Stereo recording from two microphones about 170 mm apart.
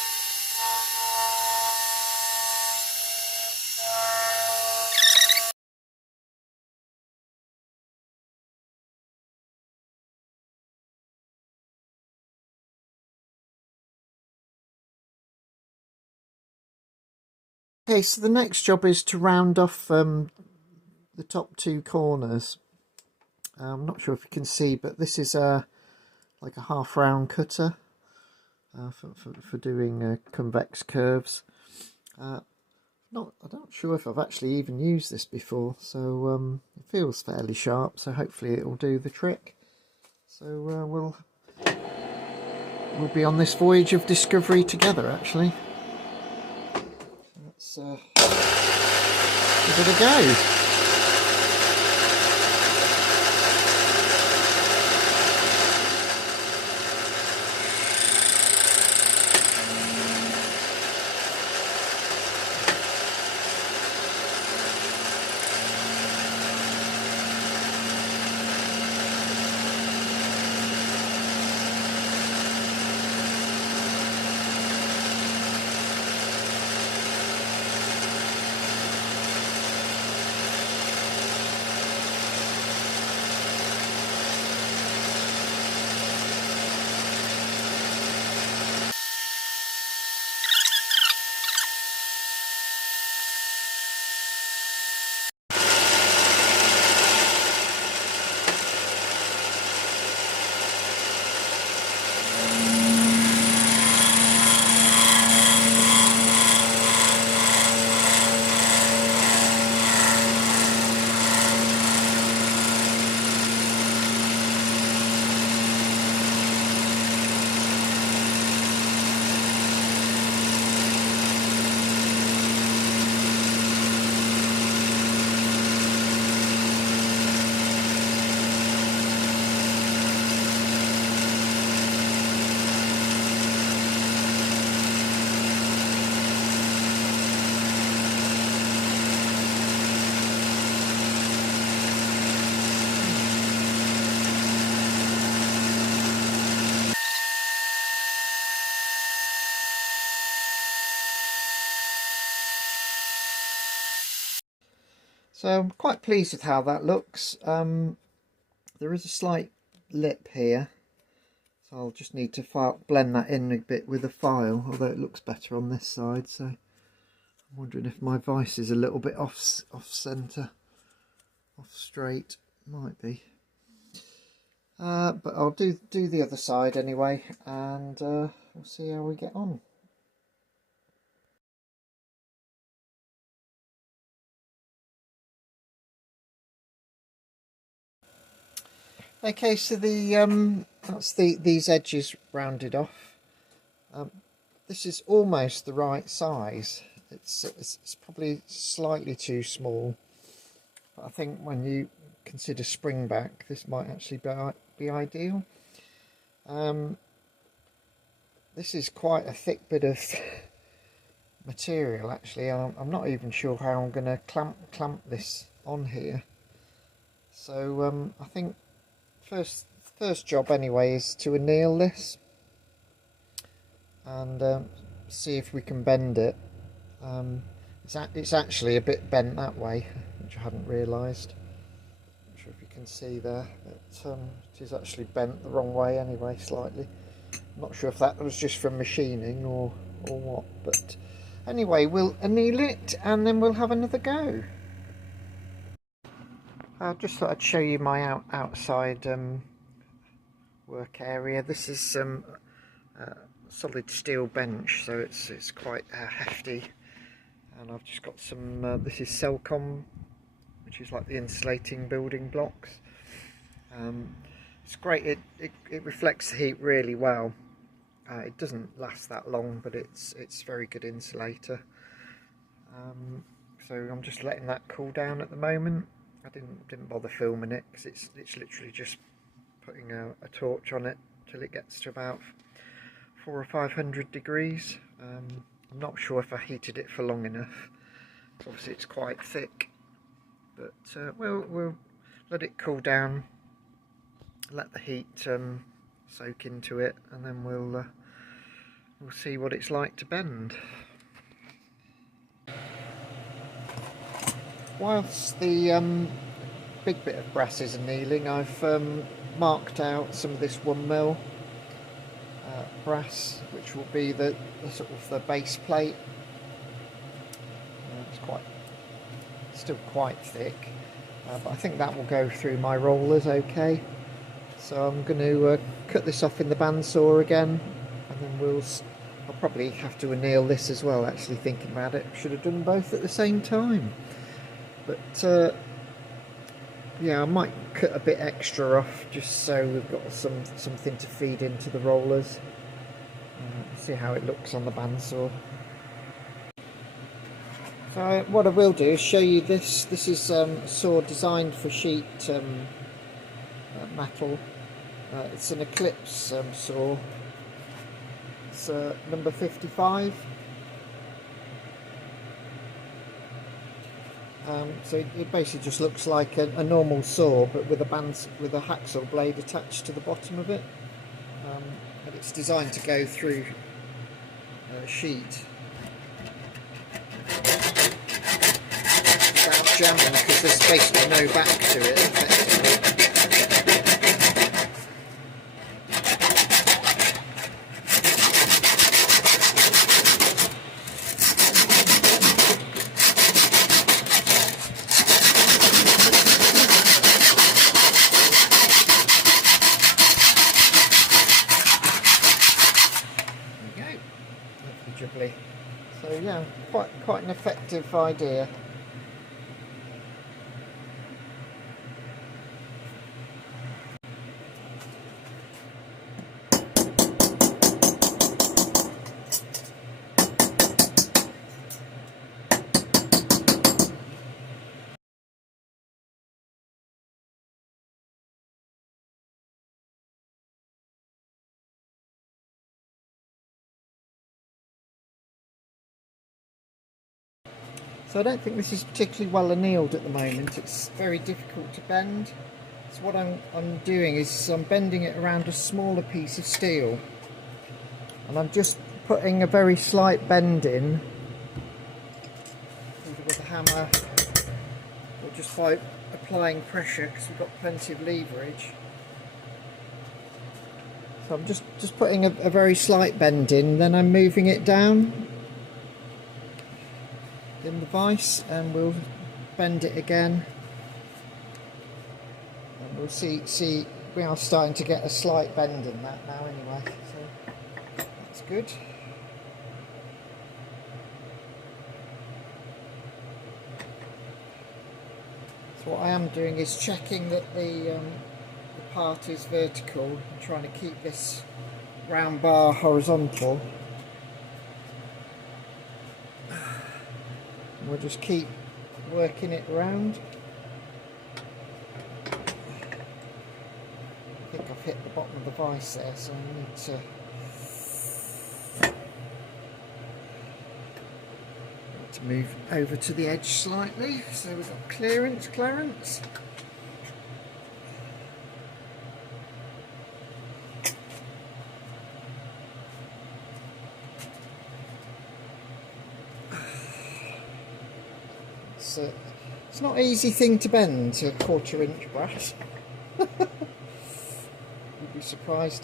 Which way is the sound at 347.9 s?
10° left (ahead or behind).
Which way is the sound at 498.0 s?
45° left (ahead or behind).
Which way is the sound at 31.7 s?
Centre (ahead or behind).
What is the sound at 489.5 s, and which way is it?
Speech, 90° left.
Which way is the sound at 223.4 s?
Centre (ahead or behind).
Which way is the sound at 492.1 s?
65° left (ahead or behind).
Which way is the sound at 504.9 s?
65° left (ahead or behind).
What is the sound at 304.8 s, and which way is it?
Speech, 5° right (ahead or behind).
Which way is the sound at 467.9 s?
40° left (ahead or behind).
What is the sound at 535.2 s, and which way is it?
Vehicle, 55° left (ahead or behind).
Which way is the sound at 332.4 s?
15° right (ahead or behind).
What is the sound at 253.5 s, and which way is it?
Speech, 10° left (ahead or behind).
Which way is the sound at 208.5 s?
5° left (ahead or behind).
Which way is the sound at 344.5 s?
5° left (ahead or behind).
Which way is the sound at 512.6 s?
80° left.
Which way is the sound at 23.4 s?
15° right (ahead or behind).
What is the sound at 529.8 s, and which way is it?
Speech, 60° left (ahead or behind).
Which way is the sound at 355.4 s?
35° left (ahead or behind).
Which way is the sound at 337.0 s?
5° right (ahead or behind).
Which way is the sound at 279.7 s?
10° left (ahead or behind).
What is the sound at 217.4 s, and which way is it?
Speech, centre (ahead or behind).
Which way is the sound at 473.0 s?
50° left (ahead or behind).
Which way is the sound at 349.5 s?
35° left (ahead or behind).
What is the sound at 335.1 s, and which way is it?
Speech, 5° right (ahead or behind).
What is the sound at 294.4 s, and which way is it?
A man's voice, 10° left (ahead or behind).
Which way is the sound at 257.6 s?
10° left (ahead or behind).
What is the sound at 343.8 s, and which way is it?
Speech, 10° right (ahead or behind).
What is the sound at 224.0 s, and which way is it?
Speech, centre (ahead or behind).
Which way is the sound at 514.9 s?
80° left.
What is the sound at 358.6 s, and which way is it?
Speech, 15° left (ahead or behind).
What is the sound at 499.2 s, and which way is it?
Speech, 60° left (ahead or behind).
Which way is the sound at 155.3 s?
Centre (ahead or behind).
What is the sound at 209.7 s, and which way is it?
Speech, 5° left (ahead or behind).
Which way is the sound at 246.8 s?
20° left (ahead or behind).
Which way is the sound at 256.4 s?
15° left (ahead or behind).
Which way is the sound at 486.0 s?
75° left (ahead or behind).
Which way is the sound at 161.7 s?
5° right (ahead or behind).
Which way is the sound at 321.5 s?
Centre (ahead or behind).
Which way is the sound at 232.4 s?
Centre (ahead or behind).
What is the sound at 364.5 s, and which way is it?
Speech, 45° left (ahead or behind).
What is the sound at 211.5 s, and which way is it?
Speech, centre (ahead or behind).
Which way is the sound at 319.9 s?
Centre (ahead or behind).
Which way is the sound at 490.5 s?
60° left (ahead or behind).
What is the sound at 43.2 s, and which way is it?
Speech, 5° right (ahead or behind).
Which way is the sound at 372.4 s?
50° left (ahead or behind).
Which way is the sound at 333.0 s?
Centre (ahead or behind).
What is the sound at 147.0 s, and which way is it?
Steam, centre (ahead or behind).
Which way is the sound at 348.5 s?
30° left (ahead or behind).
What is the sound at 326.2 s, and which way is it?
Speech, centre (ahead or behind).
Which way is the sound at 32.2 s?
15° right (ahead or behind).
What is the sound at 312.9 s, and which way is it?
A man's voice, 5° left (ahead or behind).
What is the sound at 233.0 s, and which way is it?
Speech, centre (ahead or behind).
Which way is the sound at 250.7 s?
15° left (ahead or behind).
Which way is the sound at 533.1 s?
55° left (ahead or behind).